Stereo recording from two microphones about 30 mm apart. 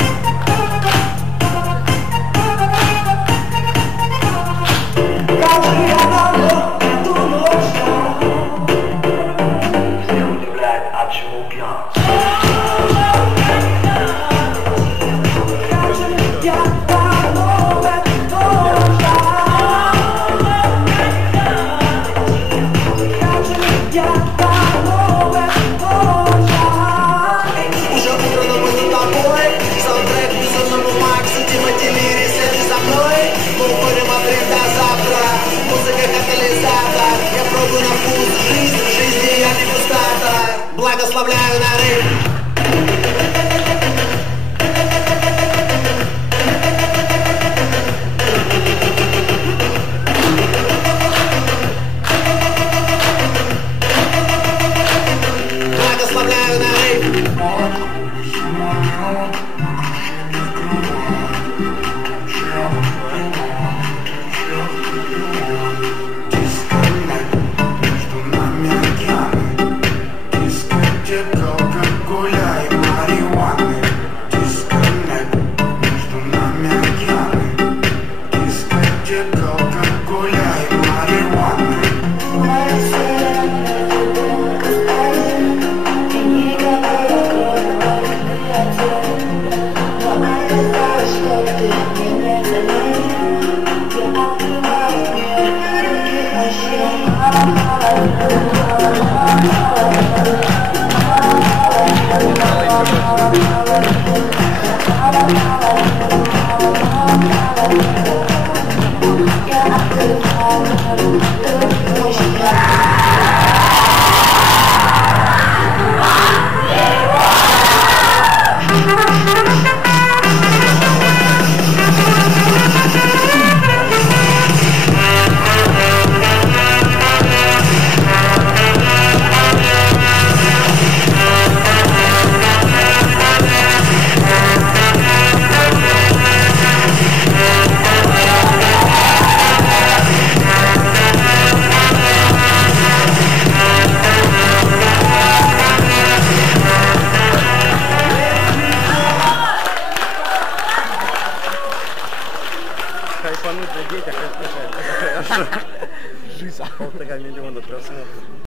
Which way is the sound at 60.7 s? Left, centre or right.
Centre.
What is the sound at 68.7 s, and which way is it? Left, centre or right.
Music, centre.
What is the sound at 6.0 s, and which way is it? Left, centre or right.
Music, centre.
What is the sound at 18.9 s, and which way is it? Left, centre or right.
Music, centre.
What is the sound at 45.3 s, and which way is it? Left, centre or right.
Music, centre.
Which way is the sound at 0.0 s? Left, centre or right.
Centre.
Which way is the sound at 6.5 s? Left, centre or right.
Centre.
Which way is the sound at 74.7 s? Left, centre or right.
Centre.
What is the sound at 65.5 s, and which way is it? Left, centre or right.
Music, centre.